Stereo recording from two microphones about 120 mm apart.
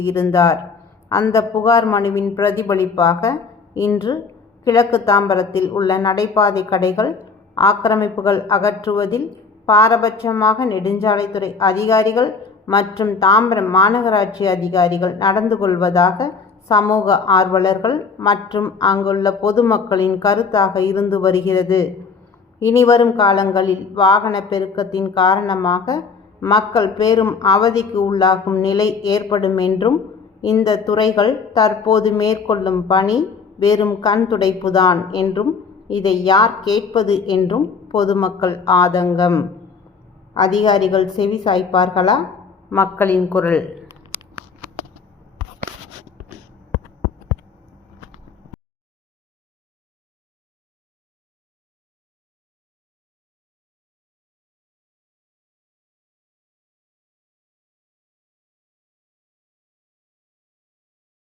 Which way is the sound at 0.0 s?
20° left (ahead or behind).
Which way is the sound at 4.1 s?
35° left (ahead or behind).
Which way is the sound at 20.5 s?
30° left (ahead or behind).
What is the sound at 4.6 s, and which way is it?
A woman's voice, 25° left (ahead or behind).